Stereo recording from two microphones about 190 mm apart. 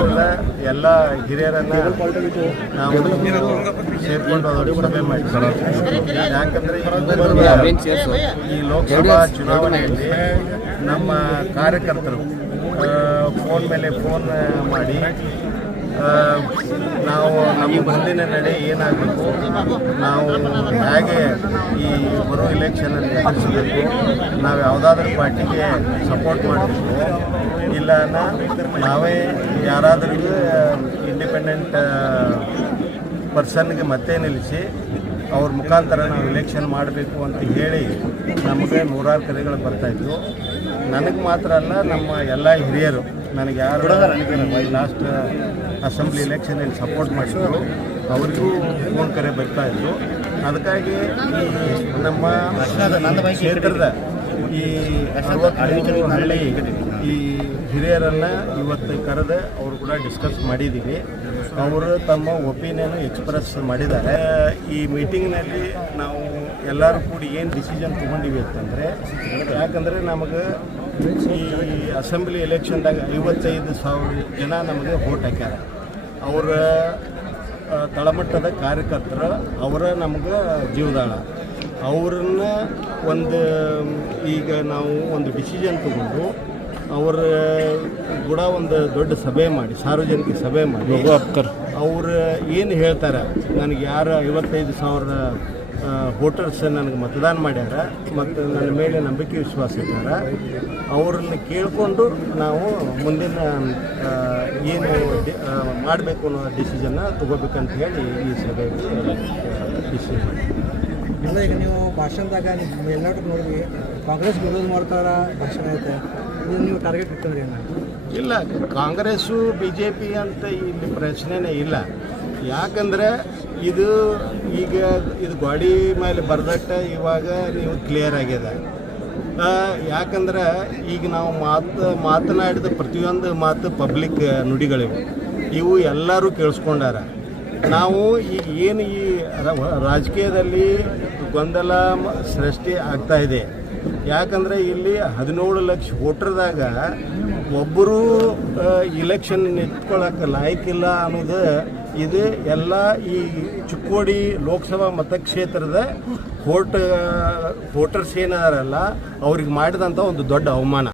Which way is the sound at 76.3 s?
10° right (ahead or behind).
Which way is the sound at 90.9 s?
45° right (ahead or behind).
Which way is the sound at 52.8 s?
45° left (ahead or behind).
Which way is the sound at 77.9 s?
10° right (ahead or behind).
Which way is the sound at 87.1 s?
10° right (ahead or behind).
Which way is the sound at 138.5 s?
10° right (ahead or behind).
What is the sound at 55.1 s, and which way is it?
Speech, 45° left (ahead or behind).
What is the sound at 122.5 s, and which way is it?
A man's voice, 5° right (ahead or behind).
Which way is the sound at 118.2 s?
Centre (ahead or behind).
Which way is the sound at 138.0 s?
5° right (ahead or behind).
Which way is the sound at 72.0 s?
10° right (ahead or behind).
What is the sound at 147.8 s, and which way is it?
Speech, 10° right (ahead or behind).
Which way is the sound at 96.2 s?
5° right (ahead or behind).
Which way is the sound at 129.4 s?
Centre (ahead or behind).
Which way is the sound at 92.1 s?
5° right (ahead or behind).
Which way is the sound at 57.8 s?
10° right (ahead or behind).